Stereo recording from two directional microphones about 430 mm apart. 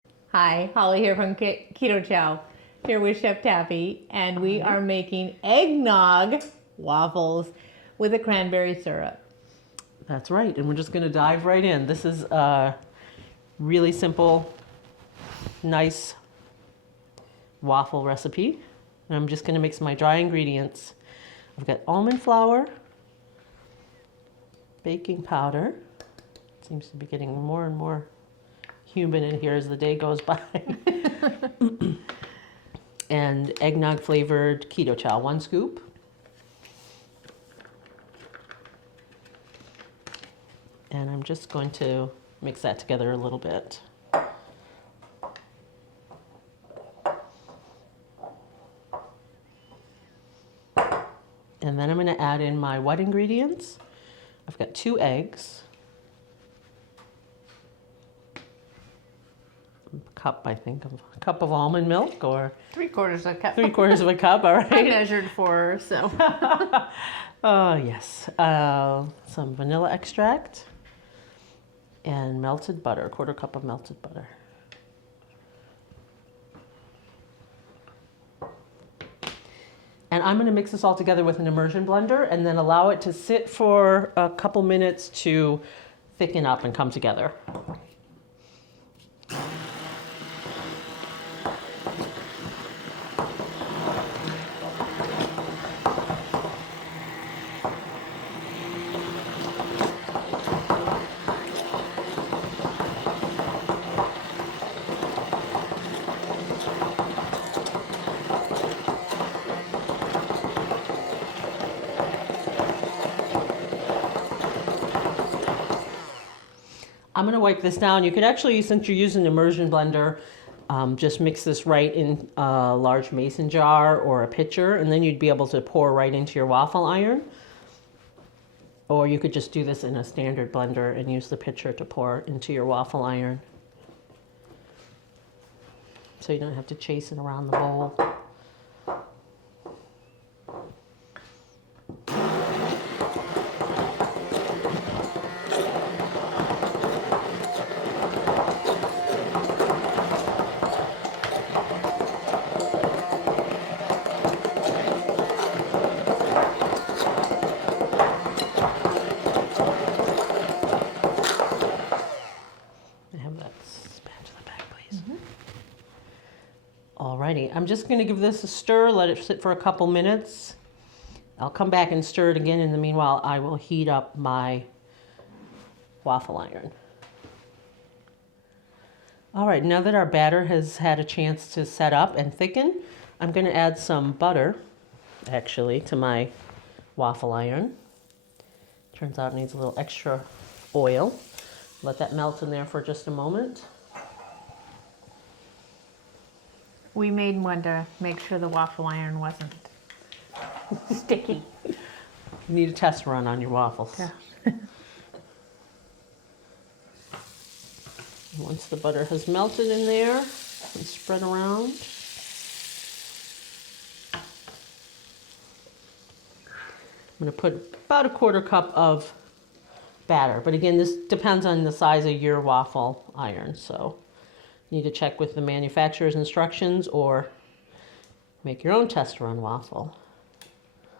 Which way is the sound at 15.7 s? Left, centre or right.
Left.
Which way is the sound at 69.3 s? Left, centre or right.
Left.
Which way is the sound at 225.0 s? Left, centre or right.
Left.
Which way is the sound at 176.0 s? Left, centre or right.
Left.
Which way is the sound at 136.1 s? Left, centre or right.
Left.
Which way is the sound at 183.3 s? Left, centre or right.
Left.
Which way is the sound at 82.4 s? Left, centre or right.
Left.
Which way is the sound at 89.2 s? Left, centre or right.
Left.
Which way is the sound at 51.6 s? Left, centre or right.
Left.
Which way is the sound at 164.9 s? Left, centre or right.
Left.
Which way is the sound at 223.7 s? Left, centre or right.
Left.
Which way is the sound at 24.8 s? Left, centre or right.
Left.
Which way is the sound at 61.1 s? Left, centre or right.
Left.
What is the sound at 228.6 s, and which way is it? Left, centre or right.
Speech, left.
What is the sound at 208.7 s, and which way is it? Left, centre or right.
Speech, left.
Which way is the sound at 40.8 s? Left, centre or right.
Left.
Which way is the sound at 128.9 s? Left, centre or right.
Left.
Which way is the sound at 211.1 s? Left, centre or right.
Left.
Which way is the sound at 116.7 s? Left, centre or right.
Left.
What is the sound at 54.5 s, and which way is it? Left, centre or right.
Speech, left.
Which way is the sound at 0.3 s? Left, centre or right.
Centre.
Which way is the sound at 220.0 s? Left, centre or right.
Left.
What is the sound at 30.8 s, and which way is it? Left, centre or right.
Speech, right.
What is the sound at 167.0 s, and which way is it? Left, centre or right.
Speech, left.